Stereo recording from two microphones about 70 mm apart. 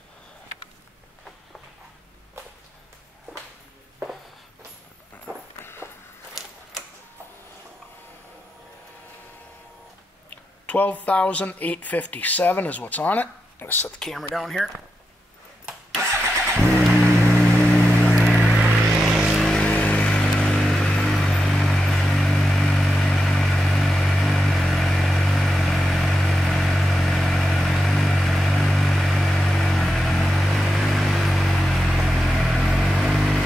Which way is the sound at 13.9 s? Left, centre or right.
Centre.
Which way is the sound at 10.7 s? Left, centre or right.
Left.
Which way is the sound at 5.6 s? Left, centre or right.
Left.